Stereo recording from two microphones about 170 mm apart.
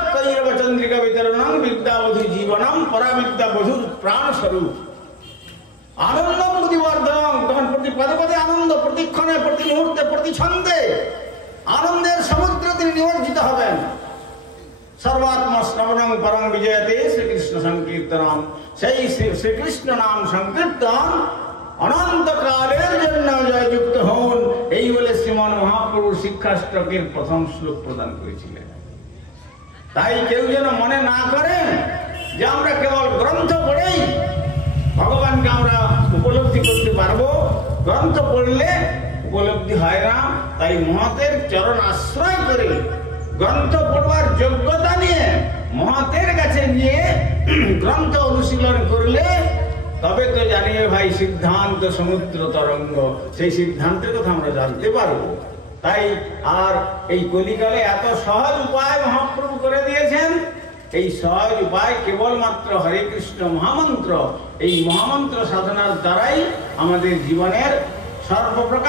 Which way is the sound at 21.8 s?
60° left (ahead or behind).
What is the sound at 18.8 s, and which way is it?
A man's voice, 55° left (ahead or behind).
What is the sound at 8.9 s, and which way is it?
A man's voice, 55° left (ahead or behind).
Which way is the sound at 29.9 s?
55° left (ahead or behind).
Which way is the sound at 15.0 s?
55° left (ahead or behind).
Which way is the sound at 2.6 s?
55° left (ahead or behind).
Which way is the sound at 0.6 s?
50° left (ahead or behind).